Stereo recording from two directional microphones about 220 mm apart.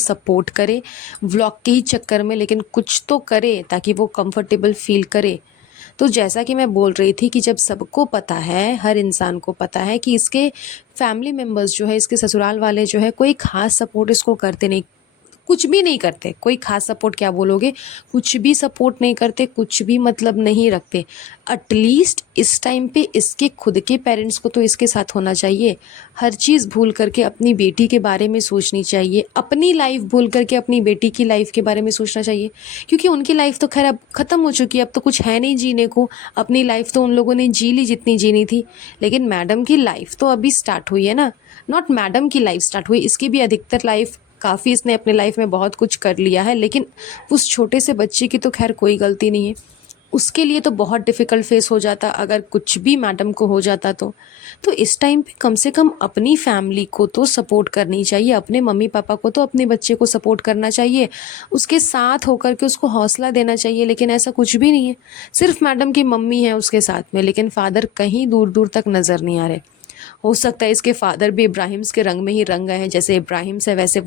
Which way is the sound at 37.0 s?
35° left (ahead or behind).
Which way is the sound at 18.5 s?
35° left (ahead or behind).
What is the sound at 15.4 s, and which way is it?
Speech, 25° left (ahead or behind).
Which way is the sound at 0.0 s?
35° left (ahead or behind).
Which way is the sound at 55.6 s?
35° left (ahead or behind).